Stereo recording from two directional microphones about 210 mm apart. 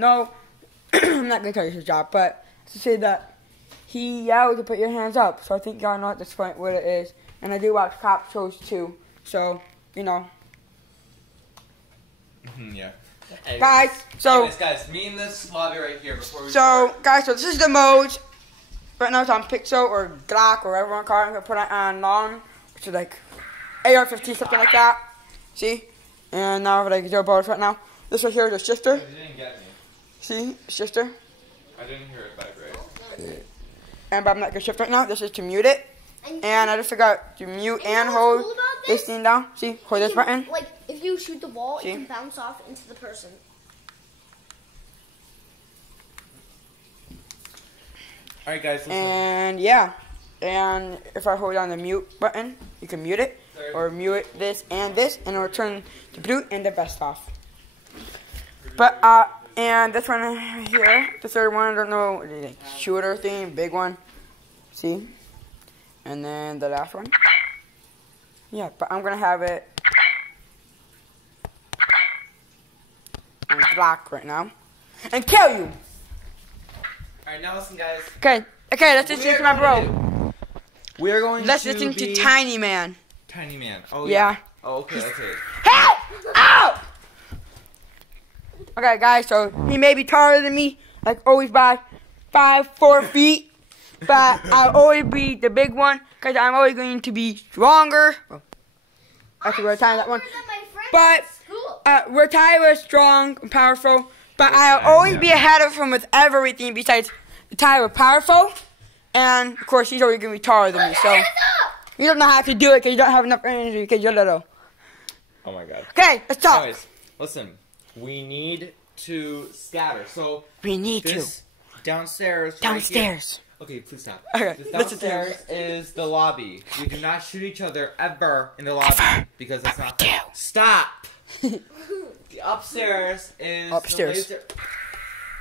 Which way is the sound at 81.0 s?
20° left (ahead or behind).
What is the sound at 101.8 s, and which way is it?
Speech, 55° left (ahead or behind).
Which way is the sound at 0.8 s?
55° left (ahead or behind).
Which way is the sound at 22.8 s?
10° right (ahead or behind).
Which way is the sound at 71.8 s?
25° left (ahead or behind).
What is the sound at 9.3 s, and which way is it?
Speech, 30° left (ahead or behind).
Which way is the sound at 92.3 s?
30° left (ahead or behind).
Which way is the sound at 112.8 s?
30° left (ahead or behind).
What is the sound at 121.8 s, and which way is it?
Speech, 55° left (ahead or behind).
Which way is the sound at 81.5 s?
5° right (ahead or behind).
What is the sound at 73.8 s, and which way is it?
Speech, 5° left (ahead or behind).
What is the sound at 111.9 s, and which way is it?
Speech, 15° left (ahead or behind).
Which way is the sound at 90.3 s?
10° left (ahead or behind).